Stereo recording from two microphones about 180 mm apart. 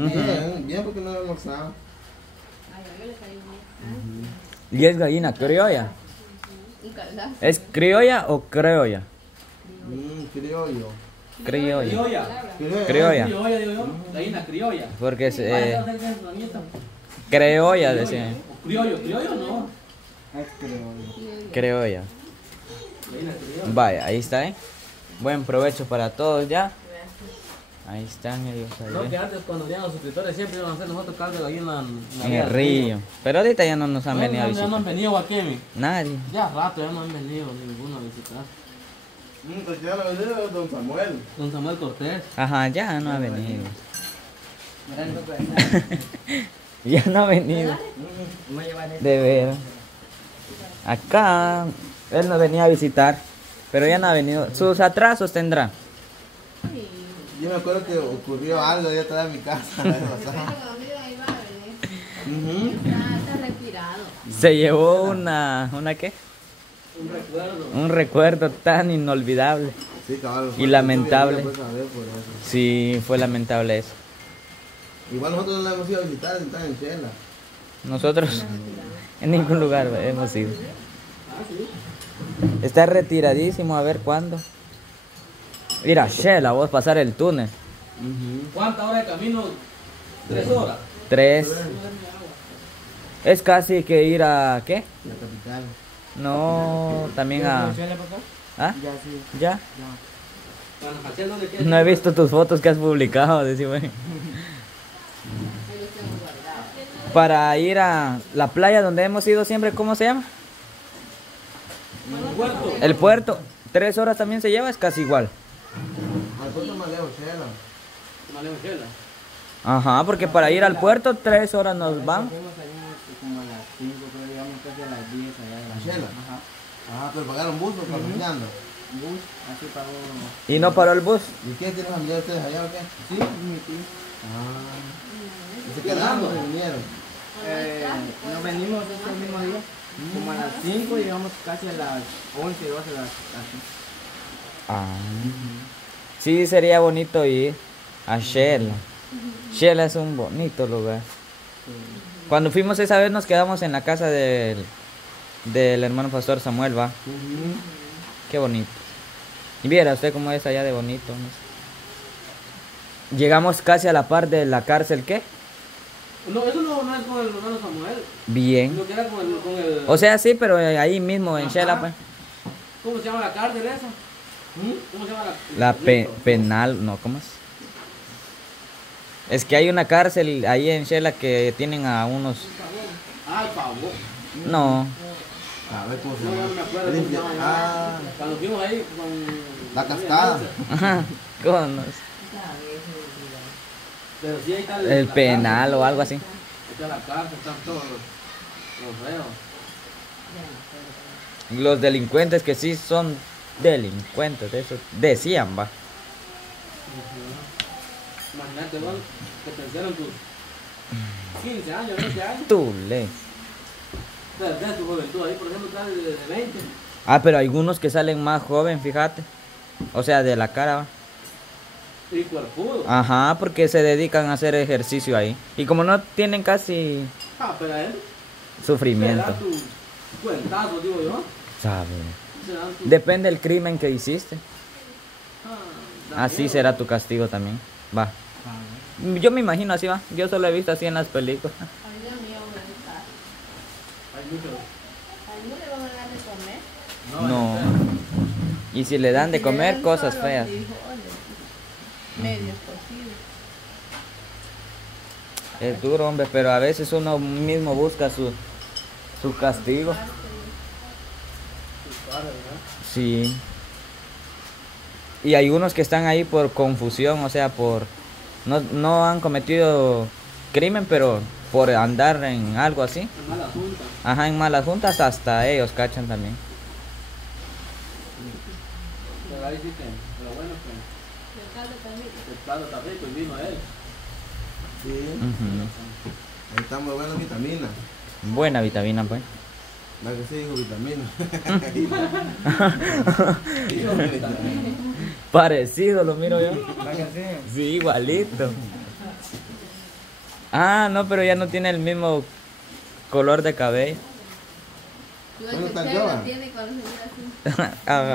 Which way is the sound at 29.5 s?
25° left (ahead or behind).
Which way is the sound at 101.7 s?
10° right (ahead or behind).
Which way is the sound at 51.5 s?
20° right (ahead or behind).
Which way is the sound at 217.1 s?
Centre (ahead or behind).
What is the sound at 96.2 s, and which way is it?
Speech, 10° right (ahead or behind).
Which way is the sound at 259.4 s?
15° right (ahead or behind).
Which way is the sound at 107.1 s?
Centre (ahead or behind).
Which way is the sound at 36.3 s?
25° left (ahead or behind).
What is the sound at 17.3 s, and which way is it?
Speech, centre (ahead or behind).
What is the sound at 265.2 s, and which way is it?
Speech, centre (ahead or behind).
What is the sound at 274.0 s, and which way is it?
Speech, centre (ahead or behind).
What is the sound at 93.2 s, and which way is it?
Speech, 10° right (ahead or behind).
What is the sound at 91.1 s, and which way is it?
Speech, 10° right (ahead or behind).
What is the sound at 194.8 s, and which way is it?
Speech, 5° right (ahead or behind).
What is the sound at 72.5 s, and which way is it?
Speech, centre (ahead or behind).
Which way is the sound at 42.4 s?
Centre (ahead or behind).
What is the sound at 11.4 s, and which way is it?
Speech, 5° left (ahead or behind).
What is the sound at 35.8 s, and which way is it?
Speech, centre (ahead or behind).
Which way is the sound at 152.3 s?
5° right (ahead or behind).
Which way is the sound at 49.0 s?
10° right (ahead or behind).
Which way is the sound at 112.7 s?
Centre (ahead or behind).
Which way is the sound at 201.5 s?
Centre (ahead or behind).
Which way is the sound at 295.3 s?
5° right (ahead or behind).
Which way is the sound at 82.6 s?
15° right (ahead or behind).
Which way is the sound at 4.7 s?
15° left (ahead or behind).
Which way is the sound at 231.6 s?
10° right (ahead or behind).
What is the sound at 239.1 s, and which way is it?
Speech, 5° right (ahead or behind).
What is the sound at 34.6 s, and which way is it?
Speech, 25° left (ahead or behind).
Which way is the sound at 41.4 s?
25° left (ahead or behind).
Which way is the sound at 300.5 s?
Centre (ahead or behind).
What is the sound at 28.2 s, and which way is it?
Speech, centre (ahead or behind).